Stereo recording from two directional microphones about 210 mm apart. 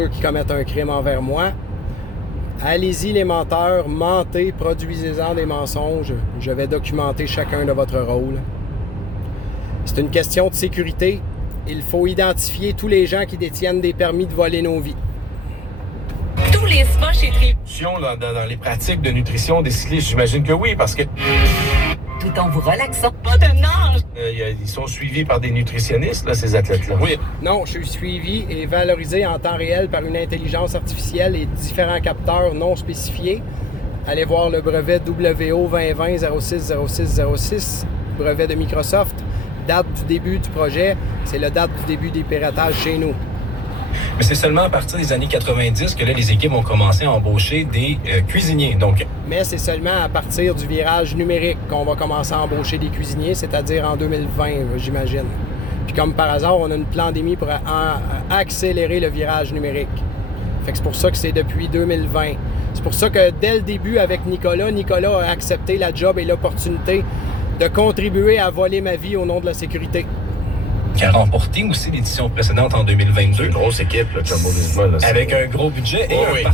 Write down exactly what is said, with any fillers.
qui commettent un crime envers moi. Allez-y les menteurs, mentez, produisez-en des mensonges. Je vais documenter chacun de votre rôle. C'est une question de sécurité. Il faut identifier tous les gens qui détiennent des permis de voler nos vies. Tous les spas chez Tribution, dans, dans, dans les pratiques de nutrition des cyclistes, j'imagine que oui, parce que... Tout en vous relaxant. Pas de nage! Euh, ils sont suivis par des nutritionnistes, là, ces athlètes-là. Oui. Non, je suis suivi et valorisé en temps réel par une intelligence artificielle et différents capteurs non spécifiés. Allez voir le brevet W O vingt vingt zéro six zéro six zéro six, brevet de Microsoft. Date du début du projet, c'est la date du début des piratages chez nous. Mais c'est seulement à partir des années quatre-vingt-dix que là, les équipes ont commencé à embaucher des euh, cuisiniers. Donc... Mais c'est seulement à partir du virage numérique qu'on va commencer à embaucher des cuisiniers, c'est-à-dire en deux mille vingt, j'imagine. Puis comme par hasard, on a une pandémie pour en, accélérer le virage numérique. Fait que c'est pour ça que c'est depuis deux mille vingt. C'est pour ça que dès le début avec Nicolas, Nicolas a accepté la job et l'opportunité de contribuer à voler ma vie au nom de la sécurité. Qui a remporté aussi l'édition précédente en deux mille vingt-deux. C'est une grosse équipe, là, comme Maurice Boll, là, avec un gros budget et oh, un oui.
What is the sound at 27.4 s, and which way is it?
Speech, 50° left (ahead or behind).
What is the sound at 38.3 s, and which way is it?
Speech, 40° left (ahead or behind).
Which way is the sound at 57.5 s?
40° left (ahead or behind).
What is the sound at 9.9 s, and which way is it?
Speech, 35° left (ahead or behind).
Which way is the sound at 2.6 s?
40° left (ahead or behind).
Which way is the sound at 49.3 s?
35° left (ahead or behind).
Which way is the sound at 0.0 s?
40° left (ahead or behind).